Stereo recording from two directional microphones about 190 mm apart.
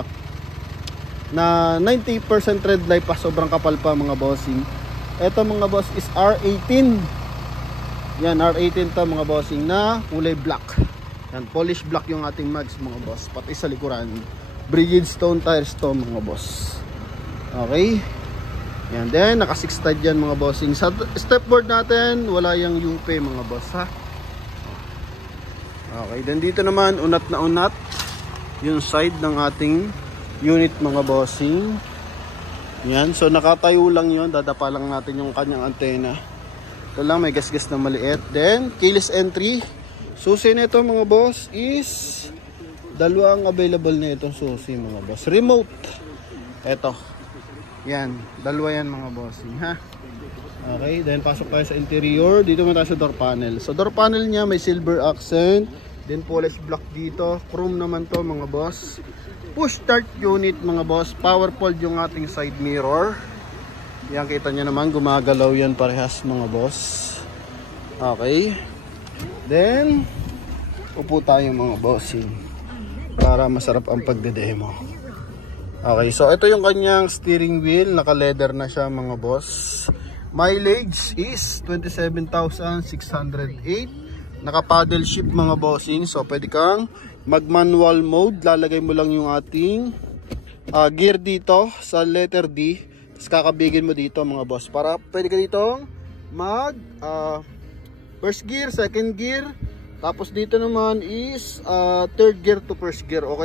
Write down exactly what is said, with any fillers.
na ninety percent red light pa, sobrang kapal pa mga bossing. Ito mga boss is R eighteen. Yan, R eighteen to mga bossing na kulay black. Yan, polish black yung ating mags mga boss, pati sa likuran. Bridgestone tires to mga boss. Okay. Yan, then naka six stud yan mga bossing. Sa stepboard natin wala yung U P mga boss ha. Okay, then dito naman unat na unat yung side ng ating unit mga bossing. Yan, so nakatayo lang yun, dadapa lang natin yung kanyang antena. Ito lang, may gas-gas na maliit. Then keyless entry. Susi nito mga boss is dalawang available na itong susi mga boss. Remote. Ito. Yan, dalawa yan mga bossing ha. Okay, then pasok tayo sa interior. Dito muna tayo sa door panel. So door panel niya may silver accent, then polish black dito. Chrome naman to mga boss. Push start unit mga boss. Powerful yung ating side mirror. Yan, kita nyo naman gumagalaw yan parehas mga boss. Okay. Then upo tayo mga bossing para masarap ang pagdedemo. Okay, so ito yung kanyang steering wheel, naka leather na siya mga boss. Mileage is twenty-seven thousand six hundred eight. Naka paddle shift mga bossing, so pwede kang mag manual mode. Lalagay mo lang yung ating uh, gear dito sa letter D, tapos kakabigin mo dito mga boss, para pwede ka dito mag uh, first gear, second gear, tapos dito naman is uh, third gear to first gear. Okay.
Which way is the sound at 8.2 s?
Centre (ahead or behind).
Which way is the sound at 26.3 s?
15° left (ahead or behind).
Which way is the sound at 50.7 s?
50° left (ahead or behind).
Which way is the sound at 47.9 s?
20° left (ahead or behind).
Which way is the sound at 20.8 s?
25° left (ahead or behind).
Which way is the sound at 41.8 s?
35° left (ahead or behind).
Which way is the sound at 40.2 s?
50° left (ahead or behind).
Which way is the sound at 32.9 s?
40° left (ahead or behind).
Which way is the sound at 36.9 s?
20° left (ahead or behind).